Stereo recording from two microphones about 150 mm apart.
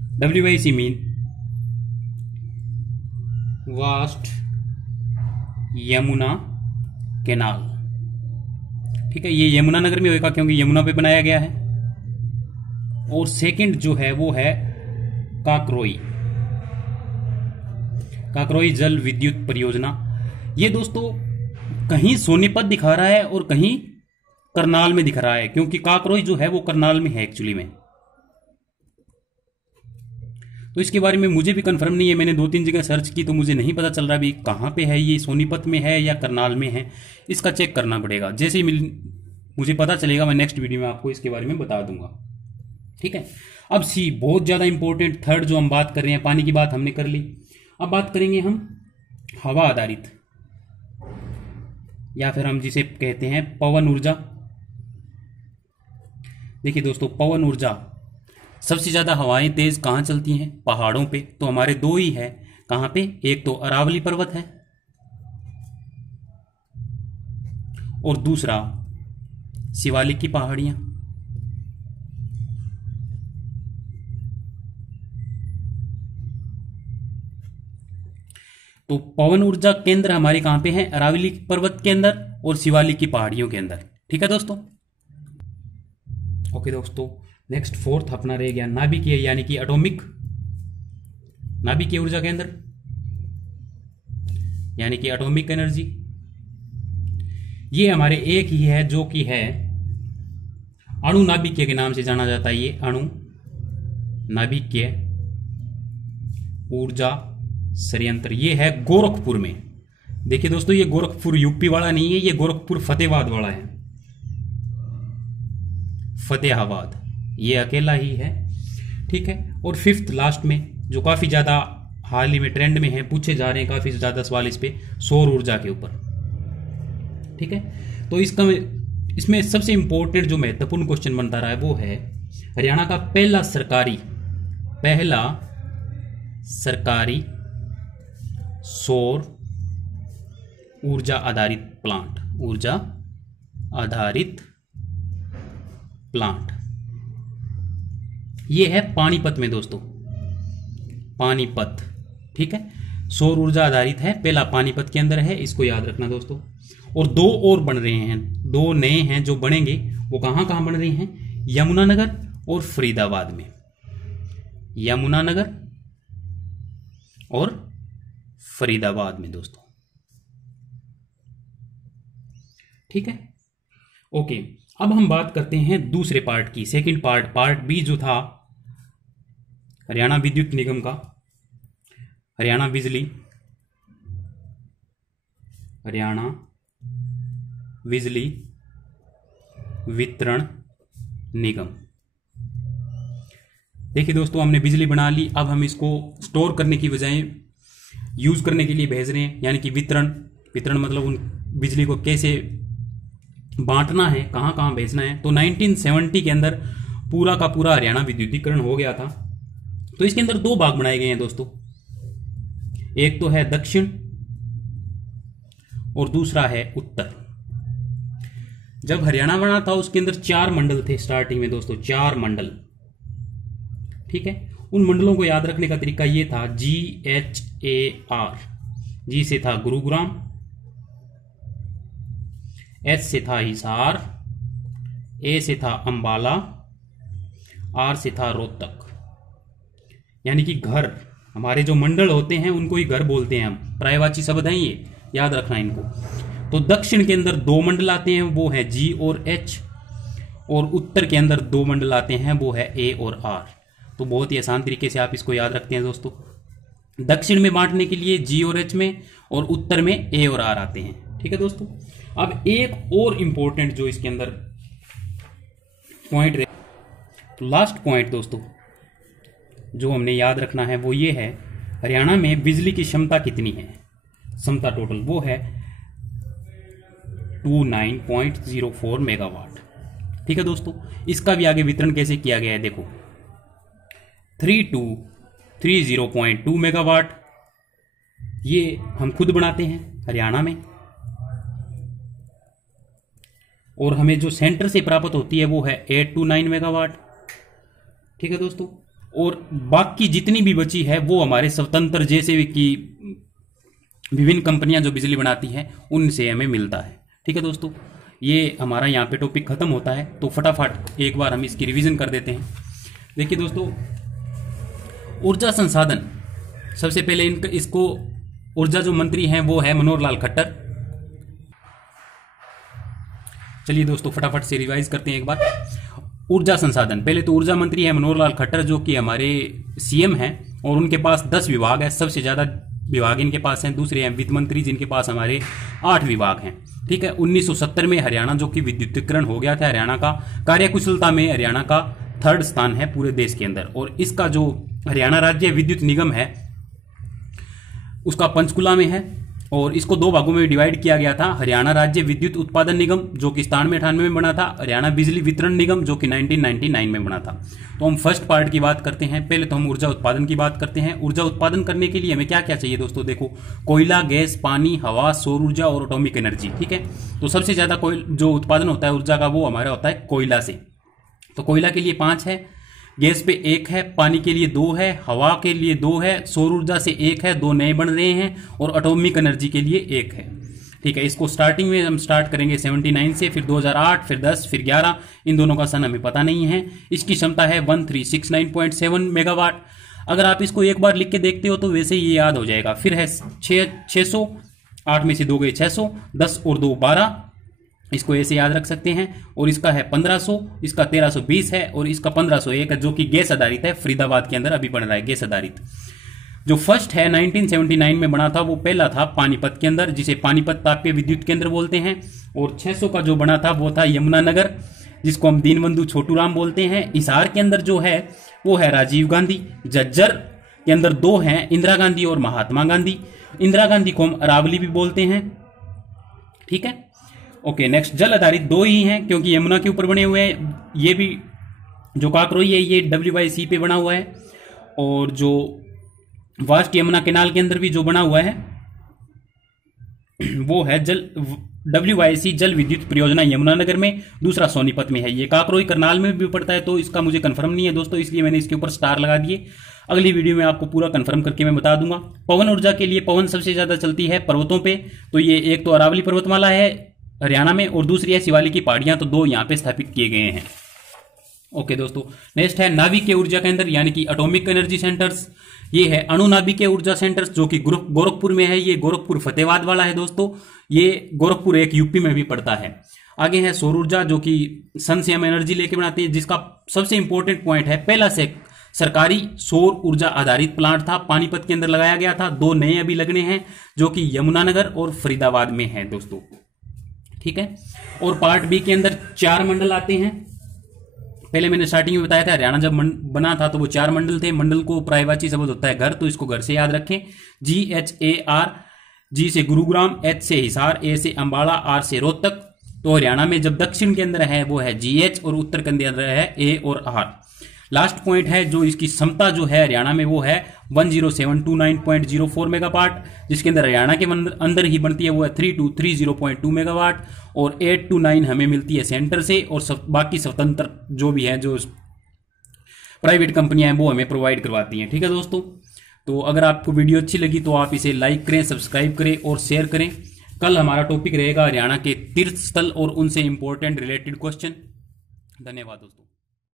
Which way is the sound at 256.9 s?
50° left (ahead or behind).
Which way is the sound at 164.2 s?
50° left (ahead or behind).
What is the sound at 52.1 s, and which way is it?
Speech, 60° left (ahead or behind).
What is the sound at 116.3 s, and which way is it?
A man's voice, 45° left (ahead or behind).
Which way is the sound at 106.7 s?
50° left (ahead or behind).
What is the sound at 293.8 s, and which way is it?
Speech, 60° left (ahead or behind).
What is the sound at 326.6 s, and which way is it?
A man's voice, 35° left (ahead or behind).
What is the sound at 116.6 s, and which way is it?
Speech, 50° left (ahead or behind).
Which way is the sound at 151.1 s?
50° left (ahead or behind).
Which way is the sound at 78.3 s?
50° left (ahead or behind).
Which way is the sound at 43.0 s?
55° left (ahead or behind).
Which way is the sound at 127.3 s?
55° left (ahead or behind).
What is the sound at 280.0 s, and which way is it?
Speech, 50° left (ahead or behind).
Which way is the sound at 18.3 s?
55° left (ahead or behind).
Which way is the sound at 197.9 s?
50° left (ahead or behind).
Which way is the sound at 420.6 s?
45° left (ahead or behind).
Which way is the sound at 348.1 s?
30° left (ahead or behind).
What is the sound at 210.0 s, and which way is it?
Speech, 50° left (ahead or behind).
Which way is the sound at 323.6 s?
40° left (ahead or behind).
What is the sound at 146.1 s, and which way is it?
Speech, 50° left (ahead or behind).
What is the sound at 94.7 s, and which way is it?
A man's voice, 45° left (ahead or behind).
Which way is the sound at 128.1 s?
55° left (ahead or behind).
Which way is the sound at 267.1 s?
60° left (ahead or behind).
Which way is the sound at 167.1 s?
50° left (ahead or behind).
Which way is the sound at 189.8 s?
50° left (ahead or behind).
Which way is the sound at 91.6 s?
50° left (ahead or behind).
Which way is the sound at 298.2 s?
60° left (ahead or behind).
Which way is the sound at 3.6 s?
55° left (ahead or behind).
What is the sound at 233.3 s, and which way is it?
A man's voice, 60° left (ahead or behind).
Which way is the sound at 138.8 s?
50° left (ahead or behind).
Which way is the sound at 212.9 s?
55° left (ahead or behind).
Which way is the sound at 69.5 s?
50° left (ahead or behind).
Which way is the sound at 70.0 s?
45° left (ahead or behind).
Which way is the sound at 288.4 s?
60° left (ahead or behind).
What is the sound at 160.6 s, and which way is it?
Speech, 55° left (ahead or behind).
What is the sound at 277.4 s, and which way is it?
A man's voice, 55° left (ahead or behind).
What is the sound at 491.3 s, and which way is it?
A man's voice, 40° left (ahead or behind).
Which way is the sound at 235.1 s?
60° left (ahead or behind).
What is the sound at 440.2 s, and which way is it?
A man's voice, 50° left (ahead or behind).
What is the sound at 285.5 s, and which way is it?
Speech, 55° left (ahead or behind).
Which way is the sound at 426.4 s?
50° left (ahead or behind).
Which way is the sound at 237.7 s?
55° left (ahead or behind).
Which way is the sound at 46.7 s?
70° left (ahead or behind).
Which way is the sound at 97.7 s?
45° left (ahead or behind).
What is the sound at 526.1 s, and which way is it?
A man's voice, 35° left (ahead or behind).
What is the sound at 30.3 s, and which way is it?
A man's voice, 50° left (ahead or behind).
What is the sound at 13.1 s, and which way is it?
A man's voice, 55° left (ahead or behind).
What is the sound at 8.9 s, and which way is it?
A man's voice, 50° left (ahead or behind).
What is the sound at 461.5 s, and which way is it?
A man's voice, 55° left (ahead or behind).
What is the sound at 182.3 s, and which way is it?
Speech, 50° left (ahead or behind).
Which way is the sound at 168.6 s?
45° left (ahead or behind).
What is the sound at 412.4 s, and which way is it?
Speech, 60° left (ahead or behind).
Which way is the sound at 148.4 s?
50° left (ahead or behind).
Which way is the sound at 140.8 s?
55° left (ahead or behind).